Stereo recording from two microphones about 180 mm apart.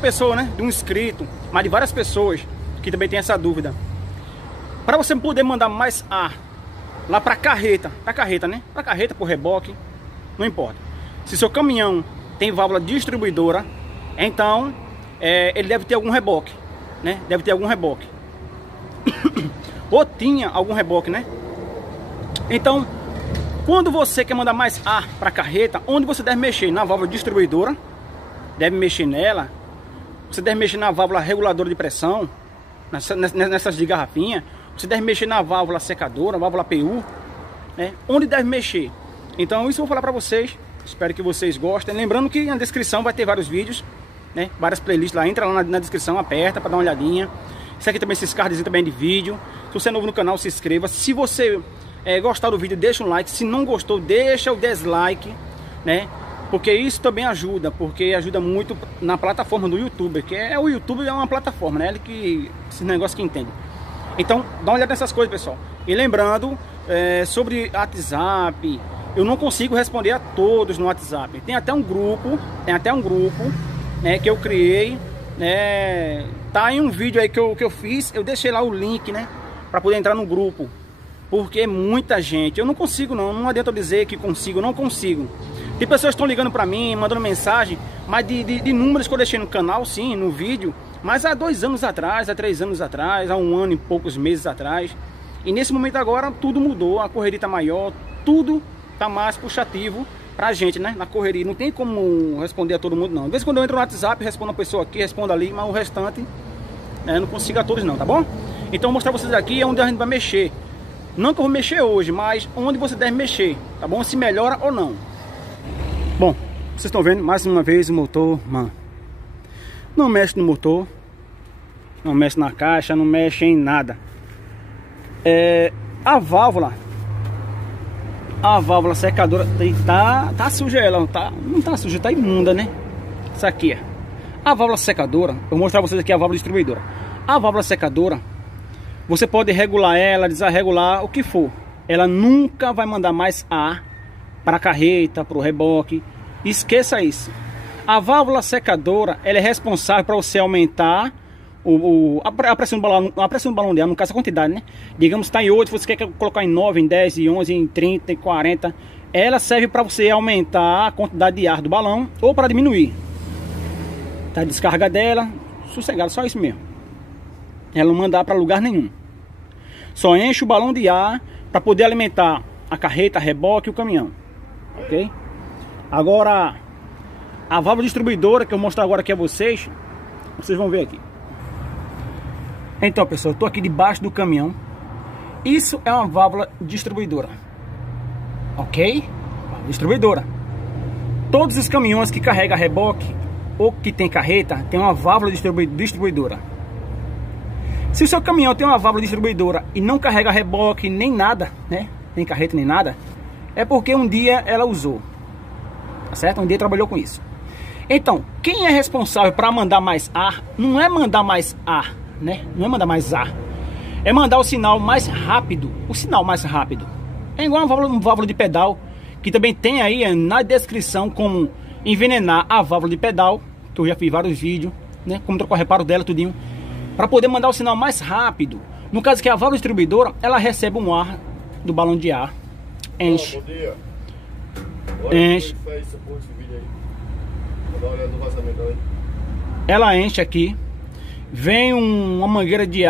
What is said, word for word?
pessoa, né, de um inscrito, mas de várias pessoas que também tem essa dúvida. Para você poder mandar mais ar lá para carreta, para carreta, né, para carreta, por reboque, não importa. Se seu caminhão tem válvula distribuidora, então é, ele deve ter algum reboque, né, deve ter algum reboque. Ou tinha algum reboque, né? Então, quando você quer mandar mais ar para carreta, onde você deve mexer? Na válvula distribuidora, deve mexer nela. Você deve mexer na válvula reguladora de pressão, nessa, nessas de garrafinha. Você deve mexer na válvula secadora, válvula P U, né? Onde deve mexer? Então isso eu vou falar para vocês. Espero que vocês gostem. Lembrando que na descrição vai ter vários vídeos, né? Várias playlists lá. Entra lá na, na descrição, aperta para dar uma olhadinha. Isso aqui também, esses cardzinhos também de vídeo. Se você é novo no canal, se inscreva. Se você é, gostar do vídeo, deixa um like. Se não gostou, deixa o dislike, né? Porque isso também ajuda, porque ajuda muito na plataforma do YouTube, que é o YouTube é uma plataforma, né? Ele que esse negócio que entende. Então, dá uma olhada nessas coisas, pessoal. E lembrando, é, sobre WhatsApp, eu não consigo responder a todos no WhatsApp. Tem até um grupo, tem até um grupo, né, que eu criei, né? Tá em um vídeo aí que eu, que eu fiz, eu deixei lá o link, né, para poder entrar no grupo. Porque muita gente, eu não consigo não, não adianta eu dizer que consigo, eu não consigo. Tem pessoas que estão ligando para mim, mandando mensagem, mas de, de, de números que eu deixei no canal, sim, no vídeo, mas há dois anos atrás, há três anos atrás, há um ano e poucos meses atrás. E nesse momento agora tudo mudou, a correria tá maior, tudo tá mais puxativo pra gente, né, na correria. Não tem como responder a todo mundo não. Às vezes quando eu entro no WhatsApp, respondo a pessoa aqui, respondo ali, mas o restante, né, não consigo a todos não, tá bom? Então vou mostrar pra vocês aqui onde a gente vai mexer. Não que eu vou mexer hoje, mas onde você deve mexer, tá bom? Se melhora ou não. Bom, vocês estão vendo mais uma vez o motor, mano. Não mexe no motor, não mexe na caixa, não mexe em nada. É, a válvula, a válvula secadora tá, tá suja ela, não tá, não tá suja, tá imunda, né? Isso aqui, ó. A válvula secadora, eu vou mostrar pra vocês aqui a válvula distribuidora. A válvula secadora, você pode regular ela, desregular, o que for. Ela nunca vai mandar mais ar para a carreta, para o reboque. Esqueça isso. A válvula secadora, ela é responsável para você aumentar o, o, a, pressão do balão, a pressão do balão de ar, no caso a quantidade, né? Digamos que está em oito, você quer colocar em nove, em dez, em onze, em trinta, em quarenta. Ela serve para você aumentar a quantidade de ar do balão ou para diminuir. Tá, a descarga dela, sossegado, só isso mesmo. Ela não manda para lugar nenhum. Só enche o balão de ar para poder alimentar a carreta, a reboque e o caminhão. Ok? Agora, a válvula distribuidora que eu vou mostrar agora aqui a vocês, vocês vão ver aqui. Então, pessoal, eu tô aqui debaixo do caminhão. Isso é uma válvula distribuidora. Ok? Válvula distribuidora. Todos os caminhões que carregam reboque ou que tem carreta tem uma válvula distribu distribuidora. Se o seu caminhão tem uma válvula distribuidora e não carrega reboque nem nada, né? Nem carreta nem nada, é porque um dia ela usou. Tá certo? Um dia trabalhou com isso. Então, quem é responsável para mandar mais ar, não é mandar mais ar, né? Não é mandar mais ar. É mandar o sinal mais rápido. O sinal mais rápido. É igual uma válvula, uma válvula de pedal, que também tem aí na descrição como envenenar a válvula de pedal, que eu já fiz vários vídeos, né? Como trocar o reparo dela, tudinho. Para poder mandar o sinal mais rápido. No caso que a válvula distribuidora, ela recebe um ar do balão de ar, enche, oh, bom dia. enche, ela enche aqui, vem um, uma mangueira de ar.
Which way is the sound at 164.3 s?
10° right (ahead or behind).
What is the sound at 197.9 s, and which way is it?
Speech, 15° right (ahead or behind).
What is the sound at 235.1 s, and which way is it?
A man's voice, 5° left (ahead or behind).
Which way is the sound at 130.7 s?
10° left (ahead or behind).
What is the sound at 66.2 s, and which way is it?
Speech, centre (ahead or behind).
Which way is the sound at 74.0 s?
Centre (ahead or behind).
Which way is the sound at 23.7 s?
Centre (ahead or behind).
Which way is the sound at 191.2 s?
10° right (ahead or behind).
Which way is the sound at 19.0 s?
Centre (ahead or behind).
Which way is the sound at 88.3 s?
5° right (ahead or behind).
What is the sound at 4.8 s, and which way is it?
Speech, 5° right (ahead or behind).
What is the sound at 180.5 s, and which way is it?
Speech, 15° right (ahead or behind).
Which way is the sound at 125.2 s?
5° left (ahead or behind).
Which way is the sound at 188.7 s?
5° right (ahead or behind).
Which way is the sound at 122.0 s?
Centre (ahead or behind).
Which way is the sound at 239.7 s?
5° left (ahead or behind).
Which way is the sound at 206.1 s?
15° right (ahead or behind).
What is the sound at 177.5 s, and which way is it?
Speech, centre (ahead or behind).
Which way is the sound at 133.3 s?
Centre (ahead or behind).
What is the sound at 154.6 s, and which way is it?
Speech, centre (ahead or behind).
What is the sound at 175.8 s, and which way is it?
A man's voice, 20° right (ahead or behind).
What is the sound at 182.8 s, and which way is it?
Speech, 15° right (ahead or behind).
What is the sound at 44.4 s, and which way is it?
Speech, centre (ahead or behind).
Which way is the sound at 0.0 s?
Centre (ahead or behind).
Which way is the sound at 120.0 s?
20° right (ahead or behind).